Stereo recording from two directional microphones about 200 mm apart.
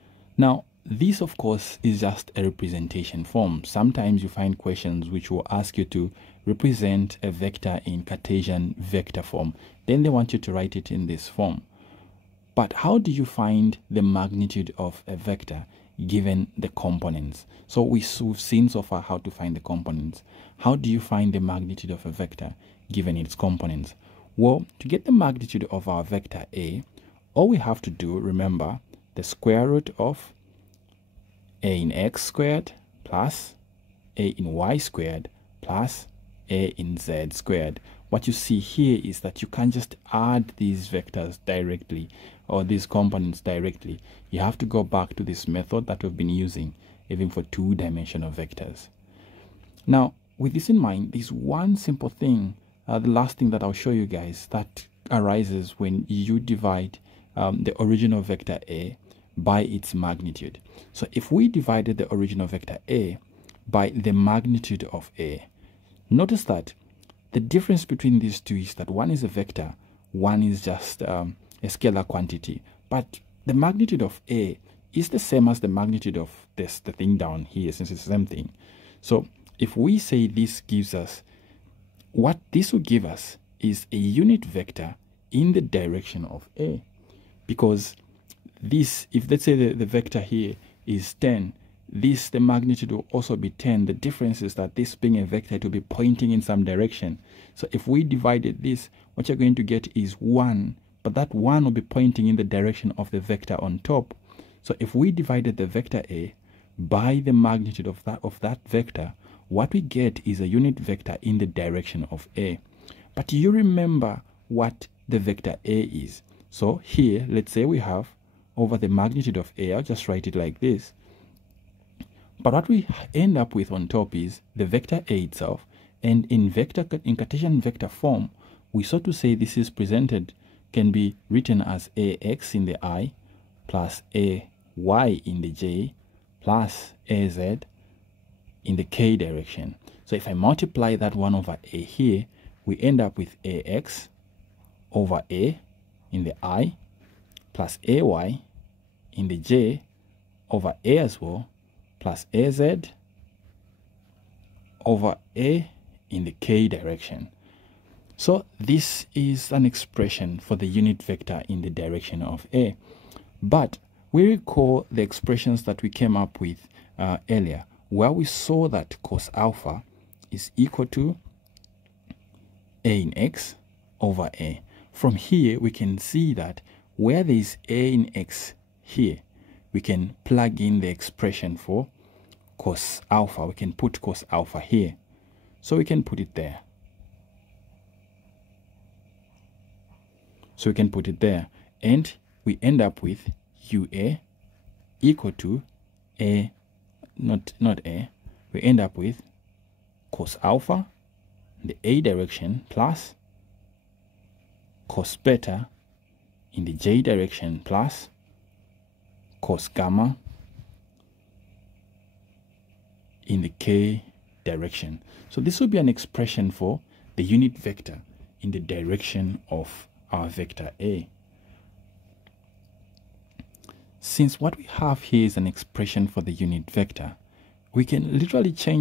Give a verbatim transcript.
Now, this of course is just a representation form. Sometimes you find questions which will ask you to represent a vector in Cartesian vector form. Then they want you to write it in this form. But how do you find the magnitude of a vector given the components? So we've seen so far how to find the components. How do you find the magnitude of a vector given its components? Well, to get the magnitude of our vector A, all we have to do, remember, the square root of A in x squared plus A in y squared plus A in z squared. What you see here is that you can't just add these vectors directly or these components directly. You have to go back to this method that we've been using even for two-dimensional vectors. Now, with this in mind, there's one simple thing, uh, the last thing that I'll show you guys, that arises when you divide um, the original vector A by its magnitude. So if we divided the original vector A by the magnitude of A, notice that the difference between these two is that one is a vector, one is just um, a scalar quantity. But the magnitude of A is the same as the magnitude of this, the thing down here, since it's the same thing. So if we say this gives us, what this will give us is a unit vector in the direction of A. Because this, if let's say the, the vector here is ten, this, the magnitude will also be ten. The difference is that this being a vector, it will be pointing in some direction. So if we divided this, what you're going to get is one, but that one will be pointing in the direction of the vector on top. So if we divided the vector A by the magnitude of that, of that vector, what we get is a unit vector in the direction of A. But you remember what the vector A is. So here, let's say we have over the magnitude of A, I'll just write it like this. But what we end up with on top is the vector A itself, and in vector in Cartesian vector form, we so to say this is presented, can be written as Ax in the I plus Ay in the j plus Az in the k direction. So if I multiply that one over A here, we end up with Ax over A in the I plus Ay in the j over A as well plus Az over A in the k direction. So this is an expression for the unit vector in the direction of A. But we recall the expressions that we came up with uh, earlier, where we saw that cos alpha is equal to A in x over A. From here, we can see that where there is A in x here, we can plug in the expression for cos alpha. We can put cos alpha here. So we can put it there. So we can put it there. And we end up with U A equal to A, not, not A. We end up with cos alpha in the A direction plus cos beta in the j direction plus cos gamma in the k direction. So this will be an expression for the unit vector in the direction of our vector A. Since what we have here is an expression for the unit vector, we can literally change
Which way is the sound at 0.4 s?
30° left (ahead or behind).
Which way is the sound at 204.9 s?
35° left (ahead or behind).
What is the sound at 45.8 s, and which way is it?
Speech, 30° left (ahead or behind).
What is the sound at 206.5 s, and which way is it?
Speech, 35° left (ahead or behind).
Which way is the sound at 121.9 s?
30° left (ahead or behind).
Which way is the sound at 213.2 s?
35° left (ahead or behind).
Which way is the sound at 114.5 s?
35° left (ahead or behind).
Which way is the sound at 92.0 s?
35° left (ahead or behind).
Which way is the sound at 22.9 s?
30° left (ahead or behind).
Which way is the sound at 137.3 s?
35° left (ahead or behind).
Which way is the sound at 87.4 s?
35° left (ahead or behind).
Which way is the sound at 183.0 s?
35° left (ahead or behind).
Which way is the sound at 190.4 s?
35° left (ahead or behind).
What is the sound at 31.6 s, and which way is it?
Speech, 35° left (ahead or behind).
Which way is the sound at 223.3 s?
35° left (ahead or behind).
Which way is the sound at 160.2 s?
40° left (ahead or behind).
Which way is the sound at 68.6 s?
35° left (ahead or behind).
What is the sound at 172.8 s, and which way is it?
Speech, 40° left (ahead or behind).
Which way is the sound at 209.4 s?
35° left (ahead or behind).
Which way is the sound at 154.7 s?
35° left (ahead or behind).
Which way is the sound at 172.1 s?
35° left (ahead or behind).